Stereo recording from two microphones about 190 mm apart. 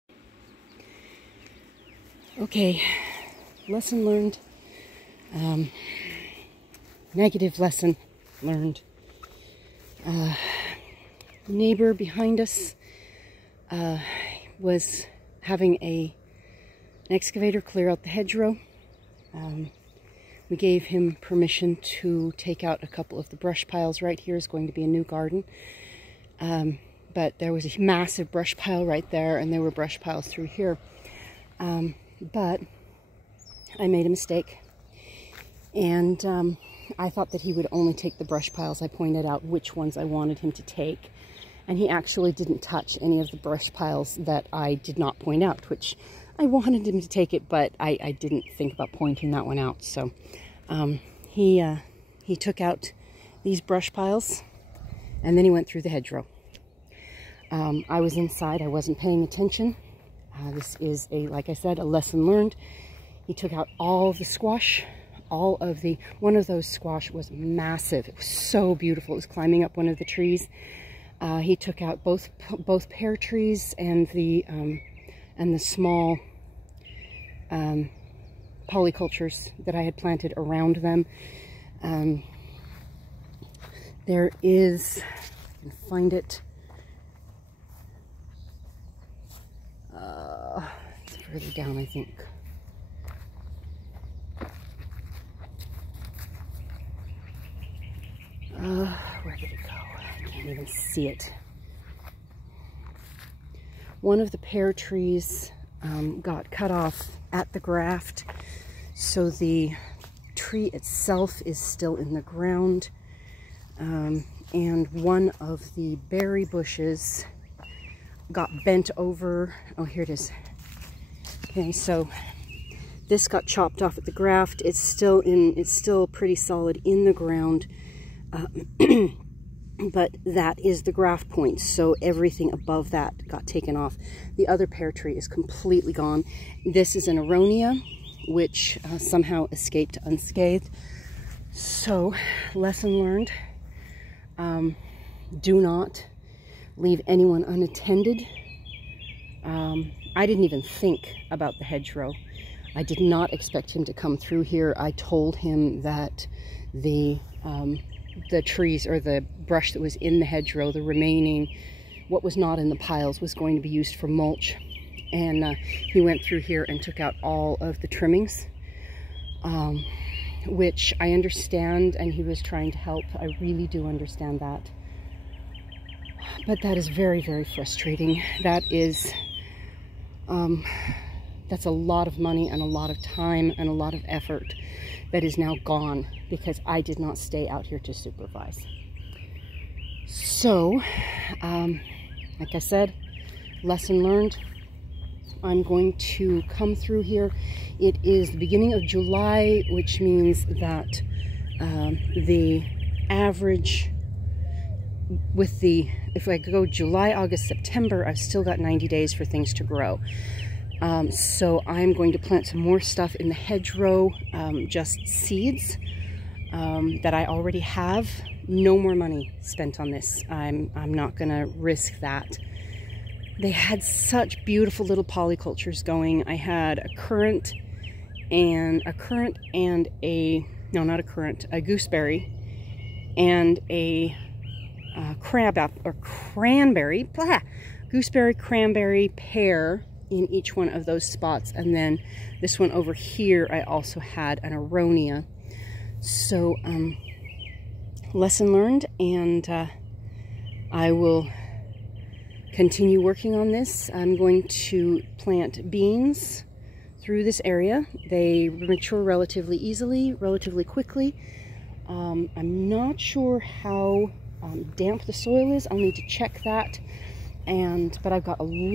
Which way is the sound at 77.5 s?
5° right (ahead or behind).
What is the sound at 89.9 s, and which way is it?
Grunt, 20° left (ahead or behind).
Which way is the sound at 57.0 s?
15° right (ahead or behind).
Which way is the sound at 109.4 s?
5° left (ahead or behind).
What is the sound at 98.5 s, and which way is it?
Bird, 10° right (ahead or behind).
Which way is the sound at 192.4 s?
25° right (ahead or behind).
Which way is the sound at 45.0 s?
5° right (ahead or behind).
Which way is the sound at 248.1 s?
Centre (ahead or behind).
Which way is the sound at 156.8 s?
20° right (ahead or behind).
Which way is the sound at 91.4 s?
20° right (ahead or behind).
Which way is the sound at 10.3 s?
10° right (ahead or behind).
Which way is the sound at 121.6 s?
5° left (ahead or behind).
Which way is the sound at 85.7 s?
15° left (ahead or behind).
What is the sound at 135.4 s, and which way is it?
Speech, 10° left (ahead or behind).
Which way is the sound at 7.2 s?
20° right (ahead or behind).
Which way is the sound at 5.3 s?
15° right (ahead or behind).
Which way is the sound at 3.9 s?
20° right (ahead or behind).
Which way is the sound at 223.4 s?
10° left (ahead or behind).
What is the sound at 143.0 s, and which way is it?
Speech, 10° right (ahead or behind).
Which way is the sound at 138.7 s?
10° left (ahead or behind).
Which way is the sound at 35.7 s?
20° right (ahead or behind).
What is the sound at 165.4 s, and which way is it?
Speech, 20° right (ahead or behind).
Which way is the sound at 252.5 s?
10° left (ahead or behind).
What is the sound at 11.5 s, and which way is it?
A woman's voice, 10° right (ahead or behind).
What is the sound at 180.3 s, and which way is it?
Speech, 15° right (ahead or behind).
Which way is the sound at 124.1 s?
5° left (ahead or behind).